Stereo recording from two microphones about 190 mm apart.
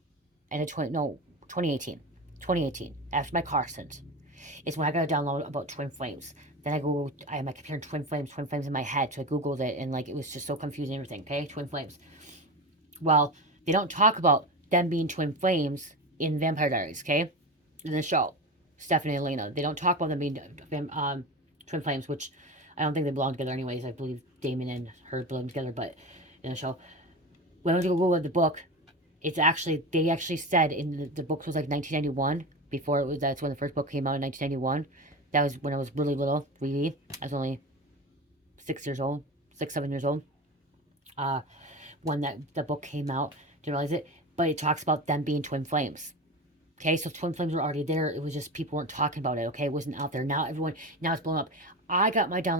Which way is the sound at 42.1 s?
40° right (ahead or behind).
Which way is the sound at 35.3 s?
40° right (ahead or behind).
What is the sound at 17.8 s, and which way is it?
A woman's voice, 40° right (ahead or behind).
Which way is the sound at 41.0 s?
35° right (ahead or behind).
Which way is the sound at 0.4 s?
40° right (ahead or behind).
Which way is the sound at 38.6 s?
40° right (ahead or behind).